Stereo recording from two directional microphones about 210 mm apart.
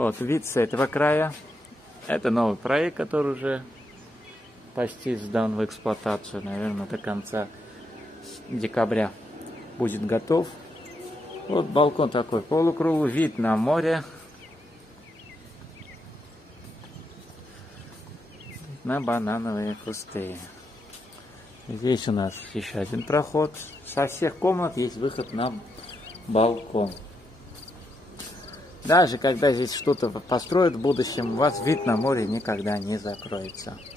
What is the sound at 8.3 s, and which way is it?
A man's voice, 5° left (ahead or behind).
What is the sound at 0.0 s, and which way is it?
A man's voice, 10° left (ahead or behind).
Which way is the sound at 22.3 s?
5° left (ahead or behind).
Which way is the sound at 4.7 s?
5° right (ahead or behind).